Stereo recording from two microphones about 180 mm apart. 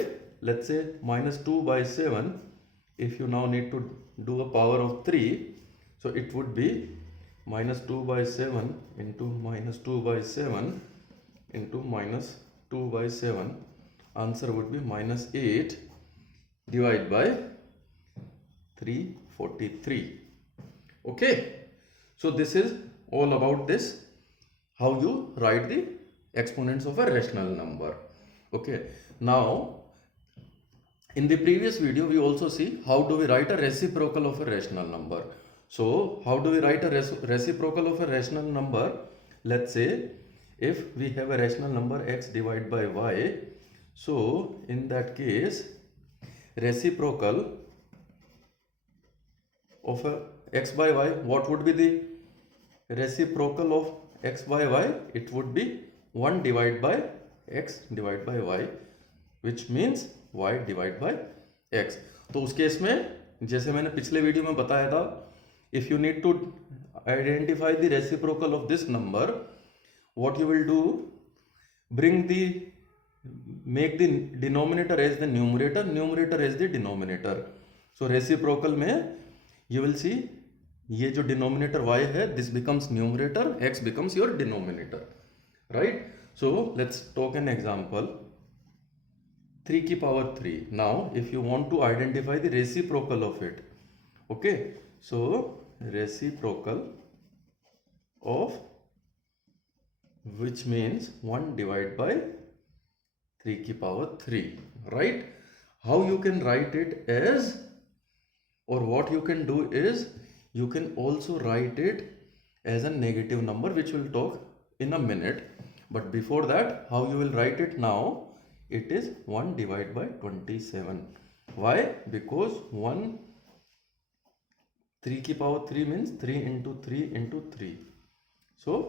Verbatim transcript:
let's say minus two by seven, if you now need to do a power of three, so it would be minus two by seven into minus two by seven into minus two by seven. Answer would be minus eight divided by three forty-three. Okay, so this is all about this, how you write the exponents of a rational number. Okay, now in the previous video we also see how do we write a reciprocal of a rational number. So how do we write a reciprocal of a rational number? Let's say if we have a rational number x divided by y, so in that case reciprocal of a x by y, what would be the reciprocal of x by y? It would be one divided by x divided by y, which means y divided by x. तो उस case में जैसे मैंने पिछले video में बताया था, if you need to identify the reciprocal of this number, what you will do, bring the make the denominator as the numerator, numerator as the denominator. So reciprocal में you will see ये जो denominator y है, this becomes numerator, x becomes your denominator, right? So let's talk an example. three की power three. Now if you want to identify the reciprocal of it, okay, so reciprocal of, which means one divided by three की power three, right? How you can write it as, or what you can do is, you can also write it as a negative number, which we'll talk in a minute. But before that, how you will write it now? It is one divided by twenty-seven. Why? Because one, three की power three means three into three into three. So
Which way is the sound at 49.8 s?
40° left (ahead or behind).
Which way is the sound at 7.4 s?
40° left (ahead or behind).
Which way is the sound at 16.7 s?
60° left (ahead or behind).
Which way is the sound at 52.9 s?
40° left (ahead or behind).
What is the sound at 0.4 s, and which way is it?
Speech, 40° left (ahead or behind).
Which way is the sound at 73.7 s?
40° left (ahead or behind).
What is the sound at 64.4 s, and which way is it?
A man's voice, 45° left (ahead or behind).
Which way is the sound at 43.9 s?
40° left (ahead or behind).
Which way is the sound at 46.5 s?
50° left (ahead or behind).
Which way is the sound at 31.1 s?
45° left (ahead or behind).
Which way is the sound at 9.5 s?
40° left (ahead or behind).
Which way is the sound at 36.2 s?
45° left (ahead or behind).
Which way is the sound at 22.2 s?
60° left (ahead or behind).